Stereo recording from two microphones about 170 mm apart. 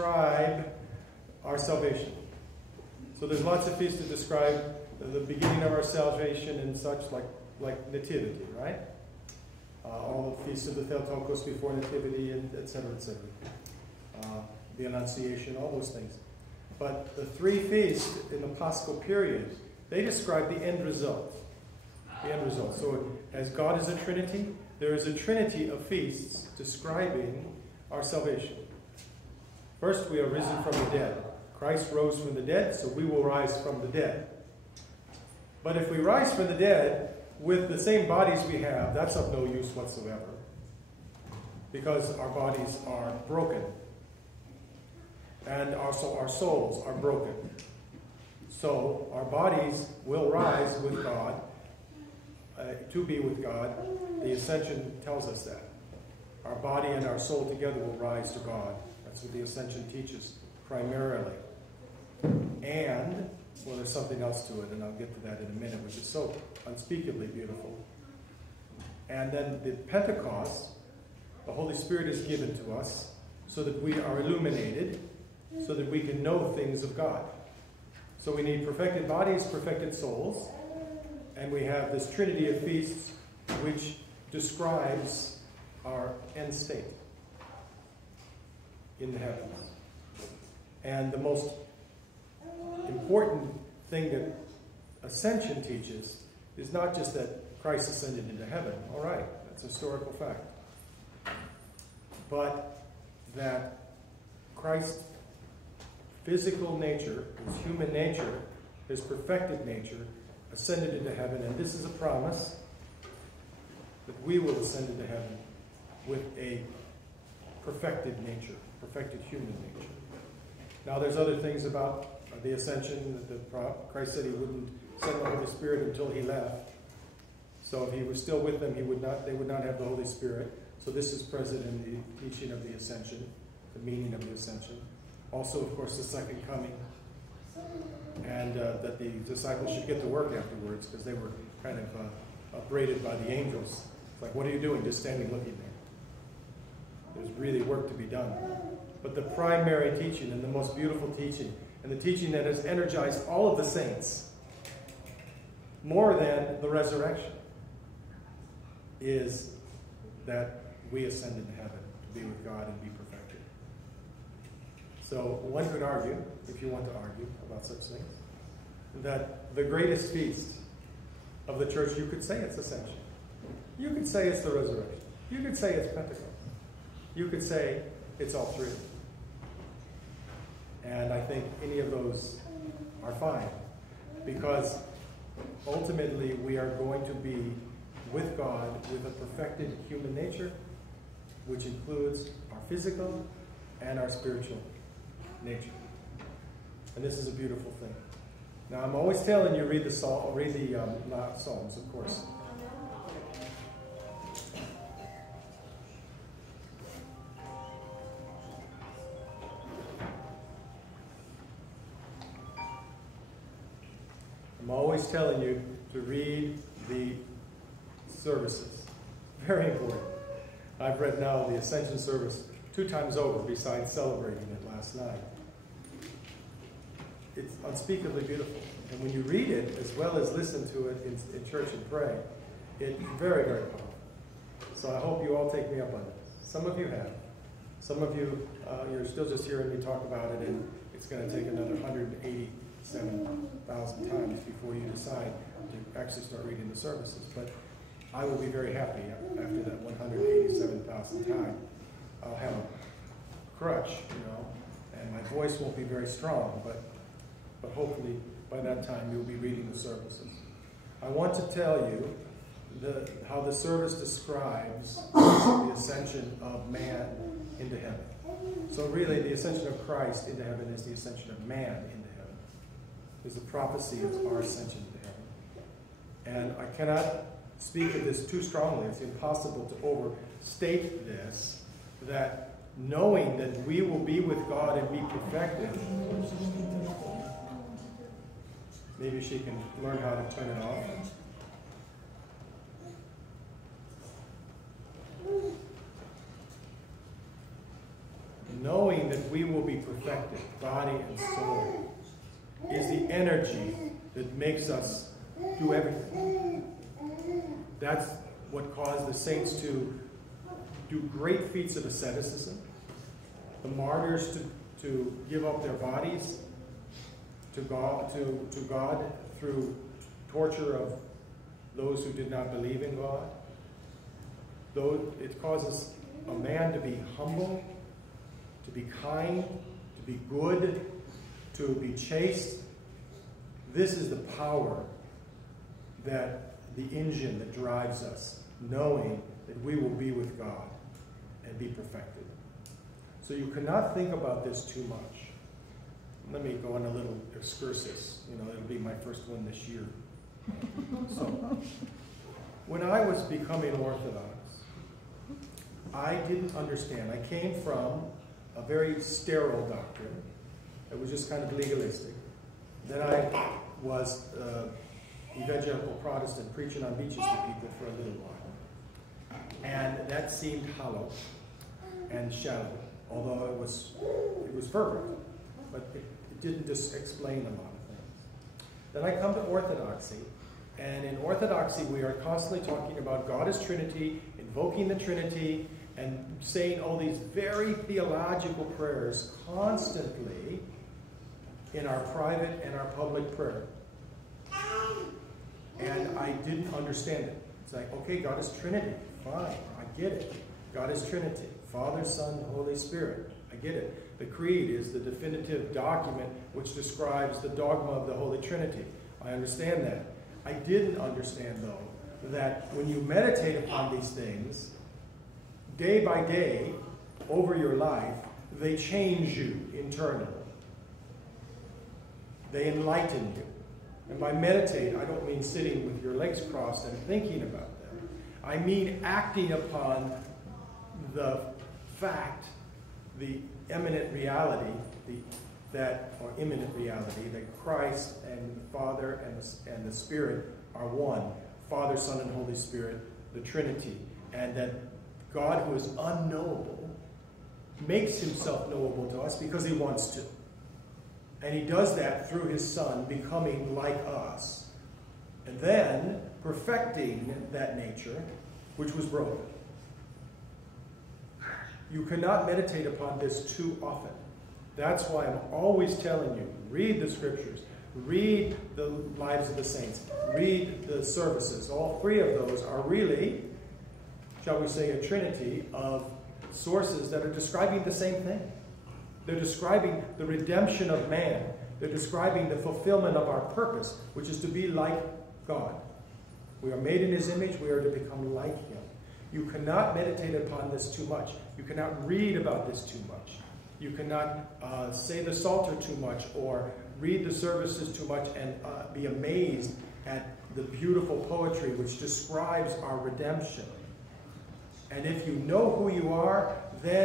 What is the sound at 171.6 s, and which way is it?
A man's voice, 10° right (ahead or behind).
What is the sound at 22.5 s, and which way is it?
A man's voice, 10° right (ahead or behind).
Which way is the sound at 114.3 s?
10° right (ahead or behind).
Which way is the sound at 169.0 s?
10° right (ahead or behind).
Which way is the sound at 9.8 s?
10° right (ahead or behind).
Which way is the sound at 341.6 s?
15° right (ahead or behind).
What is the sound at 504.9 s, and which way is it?
A man's voice, 15° right (ahead or behind).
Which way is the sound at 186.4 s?
10° right (ahead or behind).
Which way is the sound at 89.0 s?
10° right (ahead or behind).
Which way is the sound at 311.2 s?
10° right (ahead or behind).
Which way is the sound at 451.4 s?
15° right (ahead or behind).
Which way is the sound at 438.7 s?
15° right (ahead or behind).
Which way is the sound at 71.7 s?
10° right (ahead or behind).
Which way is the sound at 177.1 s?
10° right (ahead or behind).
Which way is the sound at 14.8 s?
15° right (ahead or behind).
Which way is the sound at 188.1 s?
10° right (ahead or behind).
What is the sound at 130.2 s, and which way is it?
Speech, 15° right (ahead or behind).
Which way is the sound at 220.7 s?
10° right (ahead or behind).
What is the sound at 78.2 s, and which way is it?
A man's voice, 10° right (ahead or behind).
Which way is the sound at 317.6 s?
15° right (ahead or behind).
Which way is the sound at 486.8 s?
15° right (ahead or behind).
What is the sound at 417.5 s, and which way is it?
A man's voice, 15° right (ahead or behind).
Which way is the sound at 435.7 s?
15° right (ahead or behind).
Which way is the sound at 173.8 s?
15° right (ahead or behind).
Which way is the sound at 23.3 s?
10° right (ahead or behind).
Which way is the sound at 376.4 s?
15° right (ahead or behind).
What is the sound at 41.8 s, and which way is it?
A man's voice, 10° right (ahead or behind).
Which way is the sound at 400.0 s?
15° right (ahead or behind).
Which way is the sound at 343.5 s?
15° right (ahead or behind).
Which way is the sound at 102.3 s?
10° right (ahead or behind).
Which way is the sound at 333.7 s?
15° right (ahead or behind).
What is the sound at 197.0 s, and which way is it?
Speech, 10° right (ahead or behind).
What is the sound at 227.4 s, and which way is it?
A man's voice, 15° right (ahead or behind).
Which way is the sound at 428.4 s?
10° right (ahead or behind).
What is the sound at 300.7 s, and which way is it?
Speech, 10° right (ahead or behind).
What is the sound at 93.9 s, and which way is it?
Speech, 15° right (ahead or behind).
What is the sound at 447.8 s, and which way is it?
A man's voice, 10° right (ahead or behind).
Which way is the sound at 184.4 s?
10° right (ahead or behind).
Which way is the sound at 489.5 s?
15° right (ahead or behind).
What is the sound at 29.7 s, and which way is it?
A man's voice, 10° right (ahead or behind).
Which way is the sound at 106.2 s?
10° right (ahead or behind).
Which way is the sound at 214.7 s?
15° right (ahead or behind).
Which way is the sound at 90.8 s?
10° right (ahead or behind).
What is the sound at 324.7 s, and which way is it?
A man's voice, 10° right (ahead or behind).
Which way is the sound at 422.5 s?
15° right (ahead or behind).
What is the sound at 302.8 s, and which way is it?
Speech, 10° right (ahead or behind).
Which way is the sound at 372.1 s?
10° right (ahead or behind).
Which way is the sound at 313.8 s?
15° right (ahead or behind).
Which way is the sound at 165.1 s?
15° right (ahead or behind).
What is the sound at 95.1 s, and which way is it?
Speech, 15° right (ahead or behind).